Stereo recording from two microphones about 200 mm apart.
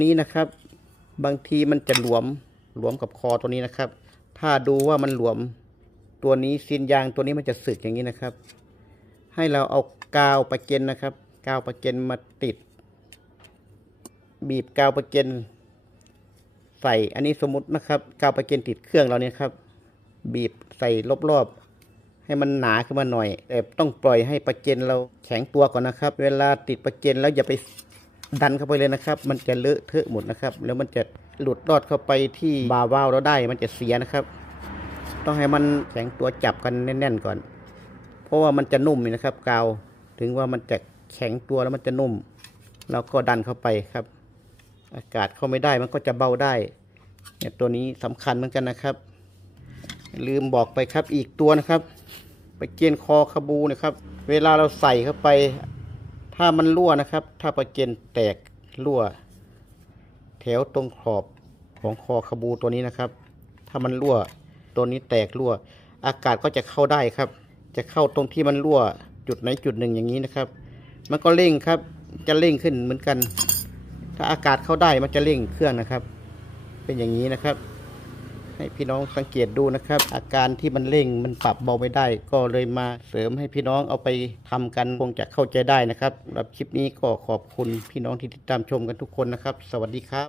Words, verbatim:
นี้นะครับบางทีมันจะหลวมหลวมกับคอตัวนี้นะครับถ้าดูว่ามันหลวมตัวนี้ซีนยางตัวนี้มันจะสึกอย่างนี้นะครับให้เราเอากาวปะเก็นนะครับกาวปะเก็นมาติดบีบกาวปะเก็นใส่อันนี้สมมุตินะครับกาวปะเก็นติดเครื่องเราเนี่ยครับบีบใส่รอบๆให้มันหนาขึ้นมาหน่อยแต่ต้องปล่อยให้ปะเก็นเราแข็งตัวก่อนนะครับเวลาติดปะเก็นแล้วอย่าไปดันเข้าไปเลยนะครับมันจะเลอะเทอะหมดนะครับแล้วมันจะหลุดรอดเข้าไปที่บาร์วาล์วเราได้มันจะเสียนะครับต้องให้มันแข็งตัวจับกันแน่นๆก่อนเพราะว่ามันจะนุ่มนะครับกาวถึงว่ามันจะแข็งตัวแล้วมันจะนุ่มแล้วก็ดันเข้าไปครับอากาศเข้าไม่ได้มันก็จะเบาได้เนี่ยตัวนี้สำคัญเหมือนกันนะครับลืมบอกไปครับอีกตัวนะครับปะเก็นคอคาบูนะครับเวลาเราใส่เข้าไปถ้ามันรั่วนะครับถ้าปะเก็นแตกรั่วแถวตรงขอบของคอคาบูตัวนี้นะครับถ้ามันรั่วตัวนี้แตกรั่วอากาศก็จะเข้าได้ครับจะเข้าตรงที่มันรั่วจุดไหนจุดหนึ่งอย่างนี้นะครับมันก็เร่งครับจะเร่งขึ้นเหมือนกันถ้าอากาศเข้าได้มันจะเร่งเครื่องนะครับเป็นอย่างนี้นะครับให้พี่น้องสังเกตดูนะครับอาการที่มันเร่งมันปรับเบาไม่ได้ก็เลยมาเสริมให้พี่น้องเอาไปทำกันคงจะเข้าใจได้นะครับสำหรับคลิปนี้ก็ขอบคุณพี่น้องที่ติดตามชมกันทุกคนนะครับสวัสดีครับ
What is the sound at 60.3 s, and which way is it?
Speech, 5° left (ahead or behind).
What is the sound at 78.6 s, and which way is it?
Speech, centre (ahead or behind).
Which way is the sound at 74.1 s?
5° left (ahead or behind).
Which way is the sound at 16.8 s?
10° left (ahead or behind).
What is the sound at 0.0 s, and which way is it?
Speech, 10° left (ahead or behind).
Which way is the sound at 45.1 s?
10° left (ahead or behind).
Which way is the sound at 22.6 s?
10° left (ahead or behind).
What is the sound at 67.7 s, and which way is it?
Speech, 5° left (ahead or behind).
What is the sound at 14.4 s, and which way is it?
Speech, 10° left (ahead or behind).